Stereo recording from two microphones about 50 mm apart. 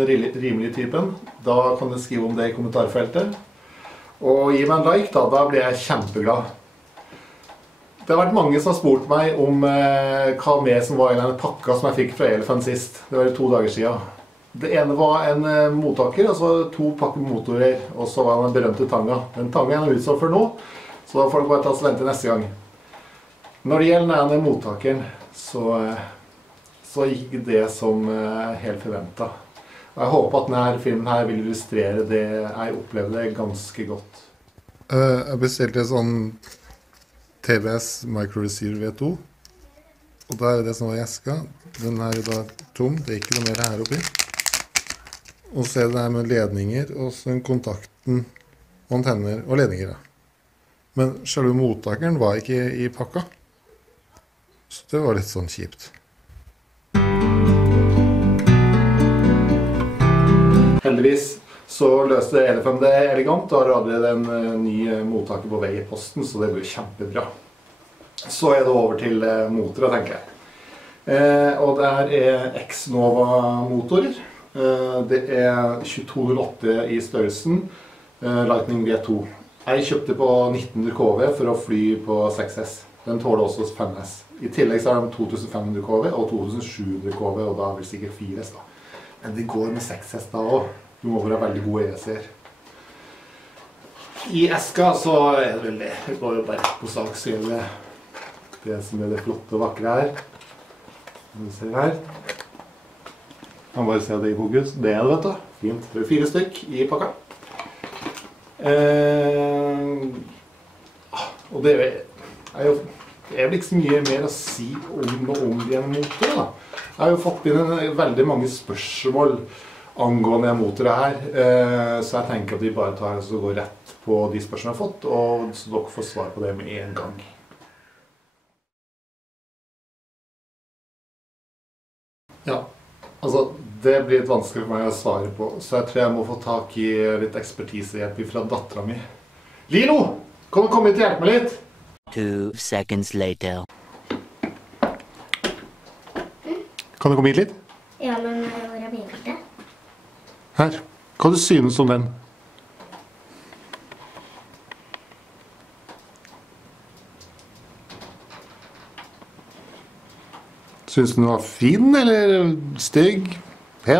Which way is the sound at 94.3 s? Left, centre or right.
Centre.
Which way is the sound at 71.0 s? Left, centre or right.
Centre.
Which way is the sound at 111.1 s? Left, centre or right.
Centre.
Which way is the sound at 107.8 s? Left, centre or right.
Left.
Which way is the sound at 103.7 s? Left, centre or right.
Right.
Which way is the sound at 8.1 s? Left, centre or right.
Centre.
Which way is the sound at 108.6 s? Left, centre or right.
Centre.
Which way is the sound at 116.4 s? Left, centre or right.
Centre.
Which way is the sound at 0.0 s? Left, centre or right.
Centre.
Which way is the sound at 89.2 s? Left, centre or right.
Centre.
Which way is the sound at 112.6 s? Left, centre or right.
Centre.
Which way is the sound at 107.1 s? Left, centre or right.
Centre.